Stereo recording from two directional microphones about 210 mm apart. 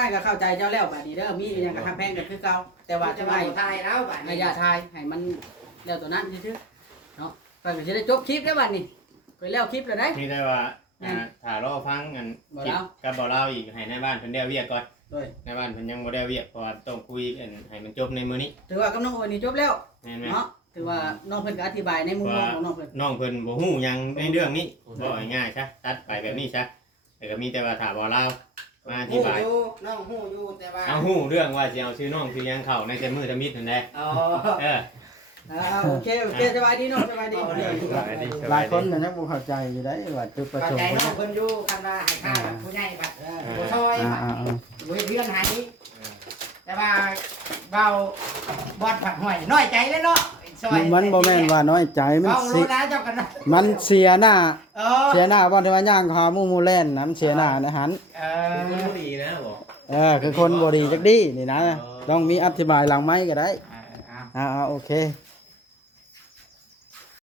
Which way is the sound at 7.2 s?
55° left (ahead or behind).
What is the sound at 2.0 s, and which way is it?
Speech, 55° left (ahead or behind).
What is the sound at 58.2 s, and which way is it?
Speech, centre (ahead or behind).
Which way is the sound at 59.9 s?
25° left (ahead or behind).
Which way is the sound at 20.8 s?
50° left (ahead or behind).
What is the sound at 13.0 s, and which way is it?
Speech, 35° left (ahead or behind).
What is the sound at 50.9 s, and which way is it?
Speech, 25° left (ahead or behind).